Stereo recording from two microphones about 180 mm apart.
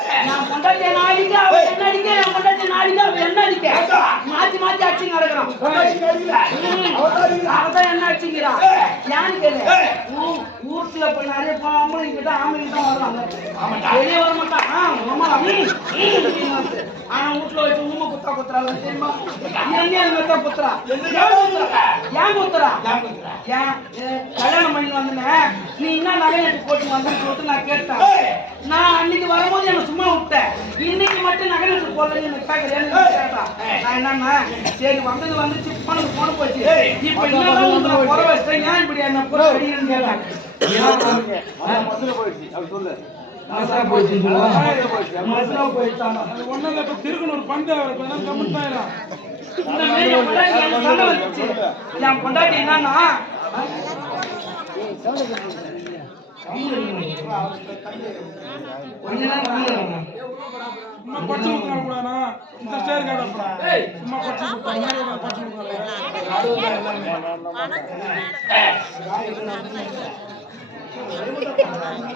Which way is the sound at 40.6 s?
10° right (ahead or behind).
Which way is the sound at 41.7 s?
15° left (ahead or behind).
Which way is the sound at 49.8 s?
15° left (ahead or behind).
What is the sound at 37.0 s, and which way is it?
A man's voice, 10° left (ahead or behind).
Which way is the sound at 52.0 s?
10° left (ahead or behind).